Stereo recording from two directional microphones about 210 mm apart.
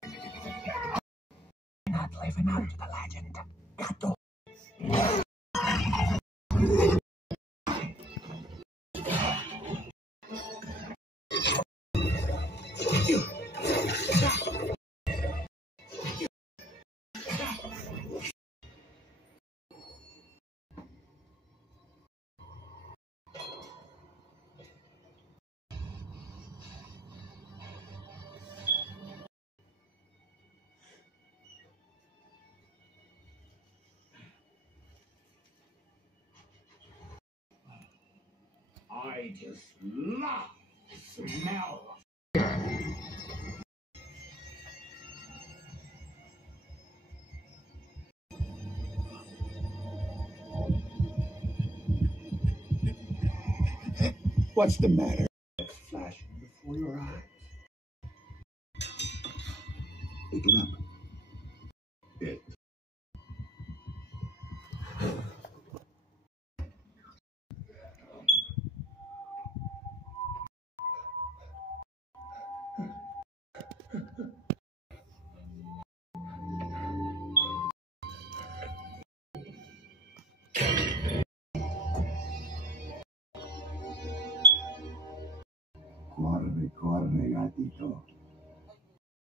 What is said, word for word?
Not living up to the legend. Got to. I just love the smell of fear. What's the matter? It's flashing before your eyes. Pick it up. It. Corre, corre, gatito.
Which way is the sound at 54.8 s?
15° right (ahead or behind).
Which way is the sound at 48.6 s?
15° right (ahead or behind).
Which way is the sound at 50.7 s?
10° right (ahead or behind).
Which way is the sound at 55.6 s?
5° right (ahead or behind).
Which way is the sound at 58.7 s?
55° left (ahead or behind).